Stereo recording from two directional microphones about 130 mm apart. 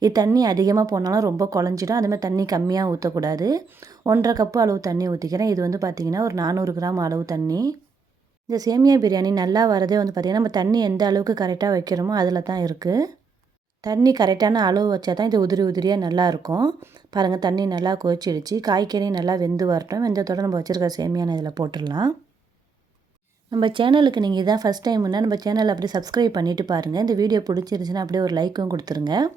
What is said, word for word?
இது தண்ணி அதிகமாக போனாலும் ரொம்ப குழஞ்சிடும். அதுமாதிரி தண்ணி கம்மியாக ஊற்றக்கூடாது. ஒன்றரை கப்பு அளவு தண்ணி ஊற்றிக்கிறேன். இது வந்து பார்த்திங்கன்னா ஒரு நானூறு கிராம் அளவு தண்ணி. இந்த சேமியா பிரியாணி நல்லா வரதே வந்து பார்த்திங்கன்னா நம்ம தண்ணி எந்த அளவுக்கு கரெக்டாக வைக்கிறோமோ அதில் தான் இருக்குது. தண்ணி கரெக்டான அளவு வச்சா தான் இது உதிரி உதிரியாக நல்லாயிருக்கும். பாருங்கள், தண்ணி நல்லா கொதிச்சிடுச்சு. காய்கறியும் நல்லா வெந்து வரட்டும். வெந்ததோடு நம்ம வச்சுருக்க சேமியான இதில் போட்டுடலாம். நம்ம சேனலுக்கு நீங்கள் இதான் ஃபஸ்ட் டைம்னா நம்ம சேனலை அப்படியே சப்ஸ்கிரைப் பண்ணிவிட்டு பாருங்கள். இந்த வீடியோ பிடிச்சிருச்சுன்னா அப்படியே ஒரு லைக்கும் கொடுத்துருங்க.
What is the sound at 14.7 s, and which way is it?
Speech, 30° right (ahead or behind).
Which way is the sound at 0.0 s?
30° right (ahead or behind).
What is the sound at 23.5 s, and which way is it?
Speech, 40° right (ahead or behind).